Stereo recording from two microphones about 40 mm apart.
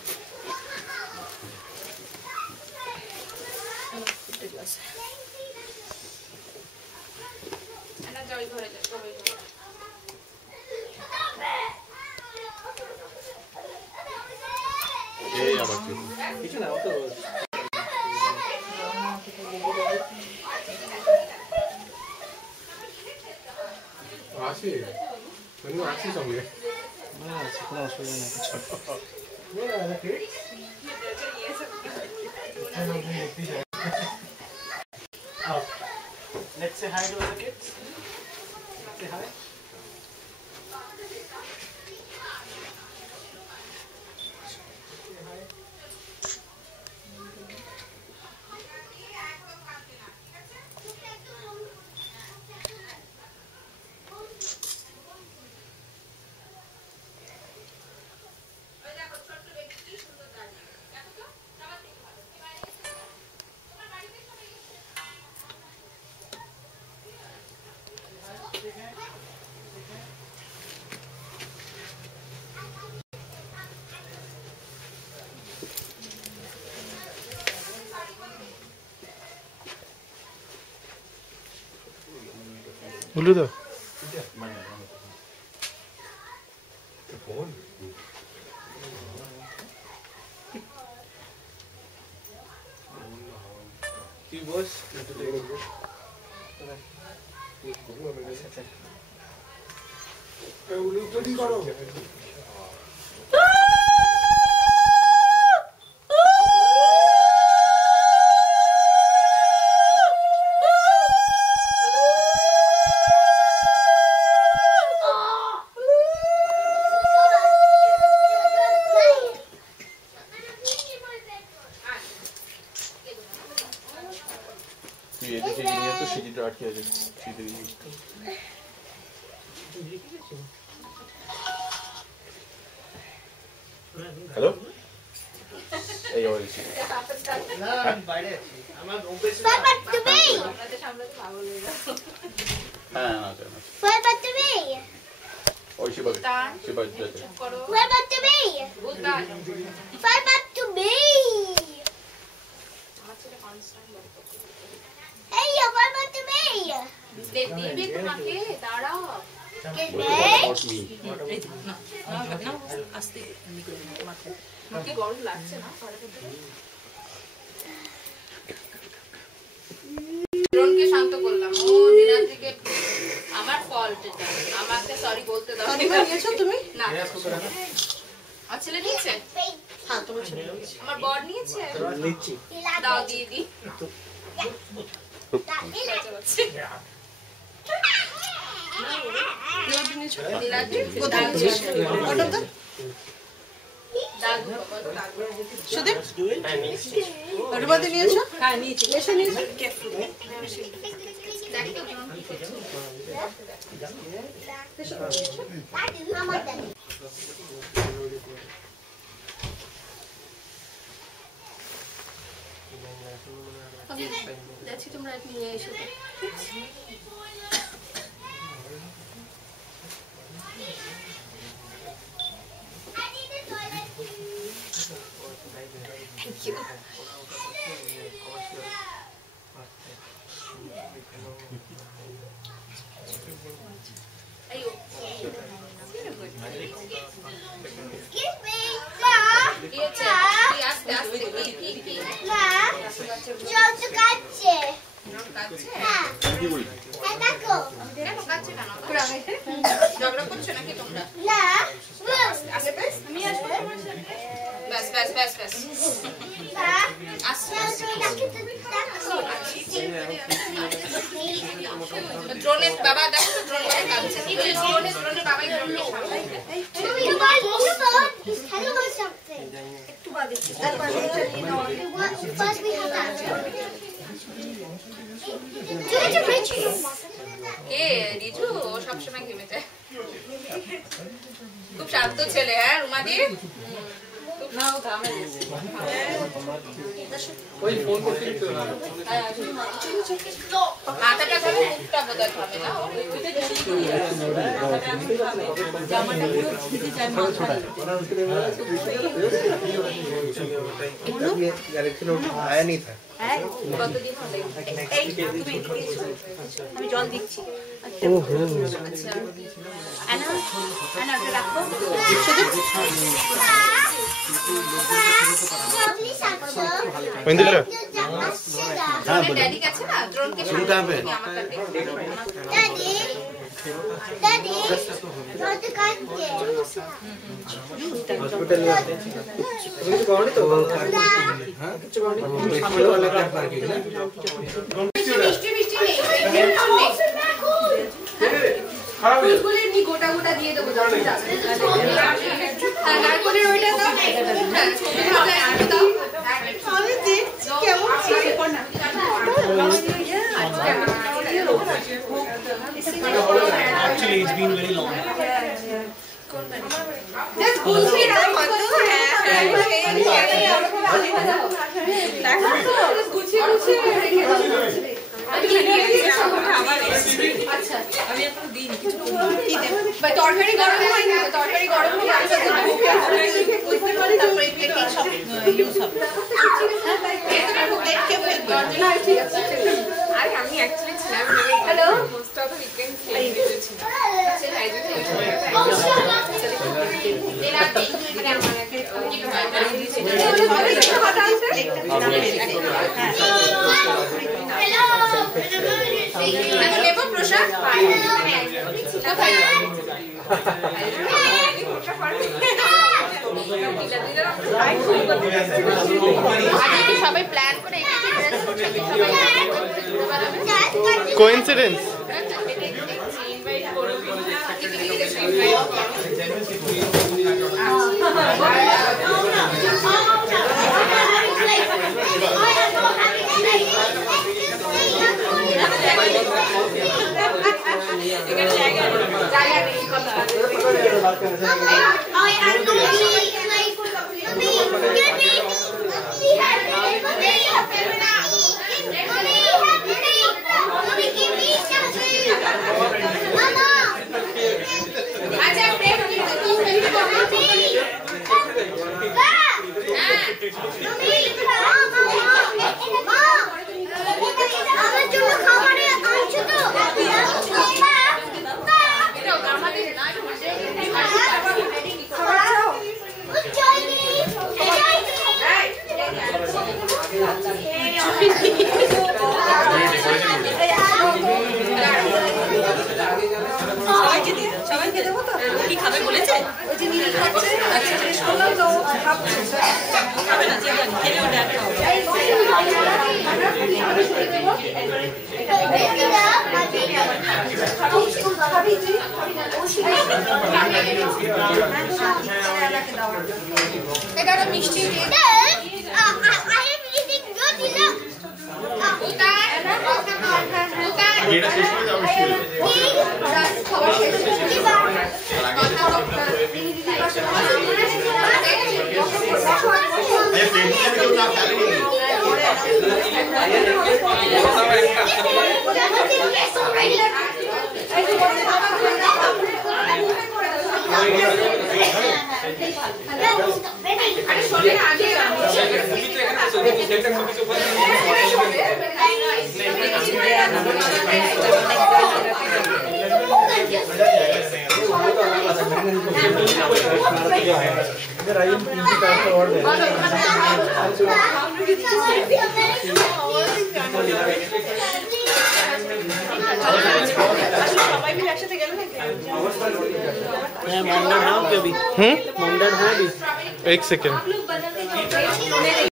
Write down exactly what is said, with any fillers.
কিছু না তো আছে মানে আছে সঙ্গে না আছে কোনো অসুবিধা নেই কিছু না ঠিক let's say hi to the kids say hi बोलो तो you boss itu deh eh udah jadi karo ये देखिए ये तो सीधी डाट किया जाए सीधी हेलो ए और इसी ना বাইরে আছি আমার অভ্যাস বাবা তুমি আমাদের সামনে তো পাগল হয়ে যাও হ্যাঁ না না বাবা তুমি ওই শিবা শিবা যেতে করো বাবা তুমি বুঝবা বাবা তুমি আমার ছেলে কনস্ট্যান্ট বলতো Hey, what about to me? They baby তোমাকে দাঁড়াও কে না না না আস্তে নিকো মাথা আমাকে গরম লাগছে না ঘরের ভিতরে রনকে শান্ত করলাম ও দিনাদিকে আমার ফল্ট এটা আমাকে সরি বলতে দাও সরি নিয়েছো তুমি না আর ছেলে নিয়েছে হ্যাঁ তোমার ছেলে আমার বড় নিয়েছে নিচ্ছি দাও দিয়ে দি যাচ্ছি তোমরা নিয়ে এসো Drone baba দেখো তো drone করে কাটছে কি drone drone বাবাই drone কে সামনে একটু বাদে একবার চালিয়ে নাও first we have that কে রিজু সব সময় ঘুমিয়ে যায় খুব শান্ত ছেলে। হ্যাঁ রুমাদি নাও থামে গেছে ওই ফোন করতে তো হ্যাঁ মাথাটা ধরে মুখটা বদল থামে না ওইটা বেশি জামাটা পুরো ভিজে যায় মাথা डायरेक्शन आया नहीं था কতদিন হলো এই তুমি আমি জল দিচ্ছি ওহো আচ্ছা আনা আনা ওটা রাখো ওইদিকে হ্যাঁ বলো ড্যাডি কাছে না ড্রোন কে শুরু করবে ড্যাডি डैडी बहुत काट के हॉस्पिटल में अभी तो कौन है तो हां कुछ कौन है सामने वाला कार पार्किंग है मिस्टी मिस्टी नहीं हां बिल्कुल नहीं गोटा गोटा दिए देबो जल्दी जा আর নারকলে ওইটা দাও আমি দাও আমি দেখছি কেমন ছিল কোন না Actually, it's been very long. Just school fee ना मत तो है देखो तो कुछ कुछ अच्छा अभी अपन दी नहीं कुछ भाई तोरकारी गरम হয় না তরকারি গরম হলে আচ্ছা বুঝতে পারি তো প্রিপেয়ার সব ইউজ হবে এটা তো দেখে ফেলবো না ঠিক আছে আর আমি অ্যাকচুয়ালি ছিলাম hello most of the weekend খেলে ছিলাম আচ্ছা হাইড্রেট এর আগে মানে আমাকে কি হ্যালো আমি নেব প্রসাদ কোথায় সবাই প্ল্যান করে কোইন্সিডেন্স এটা মিষ্টি এটা শেষ হয়ে যাবে খাবার শেষ इधर आइए तीन की तरफ और दे সবাই মিলে একসাথে গেল নাকি হ্যাঁ মন্ডার হ্যাঁ কবি হুম মন্ডার হ্যাঁ एक सेकंड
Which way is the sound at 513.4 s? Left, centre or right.
Centre.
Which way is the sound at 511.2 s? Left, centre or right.
Left.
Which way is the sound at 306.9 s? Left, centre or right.
Left.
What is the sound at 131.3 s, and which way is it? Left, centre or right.
Music, left.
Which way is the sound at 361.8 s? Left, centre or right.
Left.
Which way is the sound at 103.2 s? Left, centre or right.
Right.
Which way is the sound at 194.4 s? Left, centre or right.
Right.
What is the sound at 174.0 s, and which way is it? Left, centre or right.
A child's voice, right.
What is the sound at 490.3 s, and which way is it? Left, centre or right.
Chatter, centre.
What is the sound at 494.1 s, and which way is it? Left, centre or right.
A woman's voice, centre.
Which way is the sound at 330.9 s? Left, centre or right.
Left.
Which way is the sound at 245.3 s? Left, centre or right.
Centre.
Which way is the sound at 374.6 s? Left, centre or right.
Centre.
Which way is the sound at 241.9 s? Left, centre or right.
Centre.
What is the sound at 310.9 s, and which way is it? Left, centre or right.
Speech, centre.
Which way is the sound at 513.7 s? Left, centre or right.
Centre.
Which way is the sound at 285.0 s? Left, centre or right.
Left.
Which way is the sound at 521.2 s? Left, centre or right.
Centre.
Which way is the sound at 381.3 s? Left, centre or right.
Right.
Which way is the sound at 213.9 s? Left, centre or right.
Right.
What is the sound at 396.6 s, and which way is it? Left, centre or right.
Chatter, centre.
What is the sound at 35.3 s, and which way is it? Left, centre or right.
Children playing, centre.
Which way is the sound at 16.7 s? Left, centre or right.
Centre.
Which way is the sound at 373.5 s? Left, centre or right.
Left.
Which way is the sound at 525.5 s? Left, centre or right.
Centre.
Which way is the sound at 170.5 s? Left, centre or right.
Centre.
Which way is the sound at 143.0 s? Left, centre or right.
Centre.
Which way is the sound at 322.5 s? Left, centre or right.
Centre.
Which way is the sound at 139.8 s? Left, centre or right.
Right.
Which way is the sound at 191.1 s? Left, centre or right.
Centre.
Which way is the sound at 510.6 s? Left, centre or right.
Centre.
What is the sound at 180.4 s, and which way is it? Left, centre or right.
Speech, centre.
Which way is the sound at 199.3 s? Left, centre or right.
Centre.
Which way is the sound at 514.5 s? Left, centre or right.
Centre.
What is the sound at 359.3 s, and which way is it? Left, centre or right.
Chatter, centre.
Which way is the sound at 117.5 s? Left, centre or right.
Centre.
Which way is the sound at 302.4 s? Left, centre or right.
Right.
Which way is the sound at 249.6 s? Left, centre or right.
Left.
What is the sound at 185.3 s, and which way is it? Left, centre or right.
A child's voice, right.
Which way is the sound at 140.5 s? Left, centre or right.
Centre.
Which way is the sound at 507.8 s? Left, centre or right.
Centre.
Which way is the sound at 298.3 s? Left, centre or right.
Left.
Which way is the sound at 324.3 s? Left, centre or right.
Centre.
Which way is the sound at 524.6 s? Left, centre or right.
Left.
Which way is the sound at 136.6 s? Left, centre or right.
Right.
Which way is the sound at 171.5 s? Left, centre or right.
Right.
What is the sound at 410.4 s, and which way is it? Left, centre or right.
A child's voice, left.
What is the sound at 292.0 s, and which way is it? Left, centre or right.
A woman's voice, centre.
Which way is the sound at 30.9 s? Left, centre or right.
Right.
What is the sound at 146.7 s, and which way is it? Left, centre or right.
Speech, right.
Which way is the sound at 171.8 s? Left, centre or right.
Centre.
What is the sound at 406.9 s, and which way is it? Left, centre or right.
Speech, right.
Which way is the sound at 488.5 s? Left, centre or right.
Centre.